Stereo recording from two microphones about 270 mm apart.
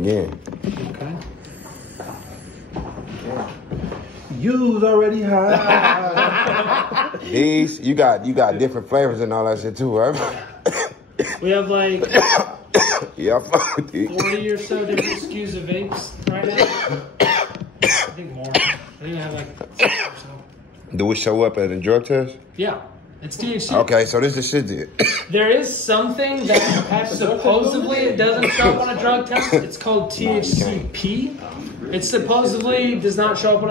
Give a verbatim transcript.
Yeah. Okay. You's already high. These, you got you got different flavors and all that shit too, right? We have like yeah, forty or so different S K Us of vapes right now. I think more. I think I have like six or so. Do we show up at a drug test? Yeah. It's T H C. Okay, so this is shit then. There is something that supposedly it doesn't show up on a drug test. It's called T H C P. It supposedly does not show up on a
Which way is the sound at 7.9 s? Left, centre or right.
Centre.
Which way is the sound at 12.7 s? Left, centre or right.
Centre.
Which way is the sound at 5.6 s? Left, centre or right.
Centre.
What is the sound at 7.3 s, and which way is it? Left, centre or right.
A man's voice, centre.